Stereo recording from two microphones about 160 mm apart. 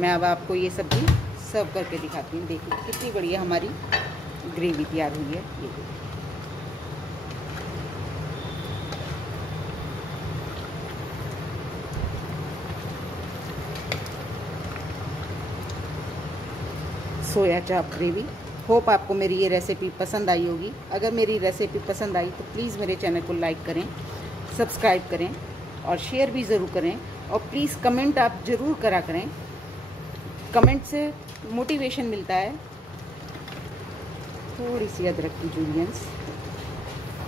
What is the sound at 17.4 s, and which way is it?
Speech, 15° right (ahead or behind).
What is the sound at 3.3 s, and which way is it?
Speech, 35° right (ahead or behind).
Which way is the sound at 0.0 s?
10° right (ahead or behind).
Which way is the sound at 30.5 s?
10° right (ahead or behind).